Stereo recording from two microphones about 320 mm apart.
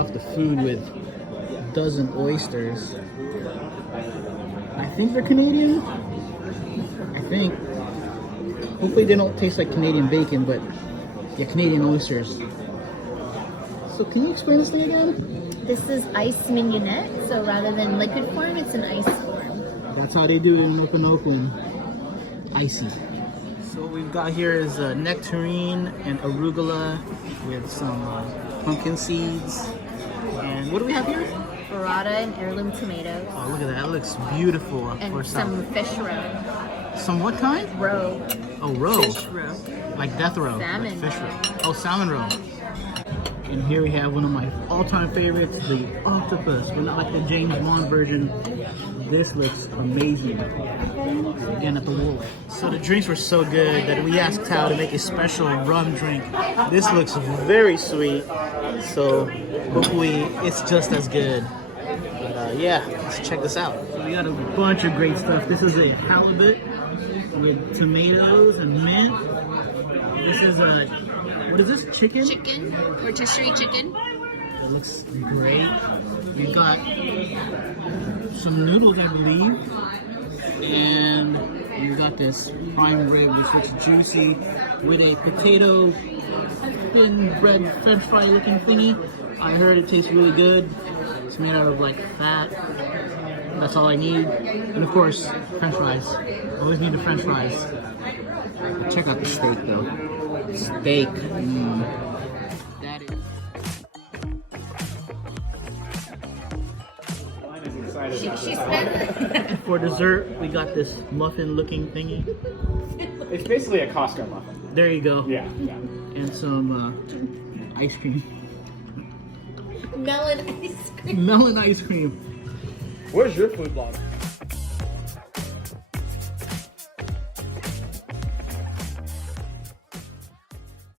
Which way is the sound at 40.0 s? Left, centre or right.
Centre.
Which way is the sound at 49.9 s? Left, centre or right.
Centre.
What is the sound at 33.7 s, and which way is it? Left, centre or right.
Speech, centre.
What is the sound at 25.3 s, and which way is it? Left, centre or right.
Speech, centre.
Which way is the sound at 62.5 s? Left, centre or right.
Centre.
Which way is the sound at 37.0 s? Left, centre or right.
Centre.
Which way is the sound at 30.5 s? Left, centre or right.
Centre.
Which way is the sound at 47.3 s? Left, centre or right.
Centre.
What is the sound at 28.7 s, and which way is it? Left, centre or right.
Speech, centre.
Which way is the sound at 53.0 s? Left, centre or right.
Centre.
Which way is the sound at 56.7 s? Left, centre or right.
Centre.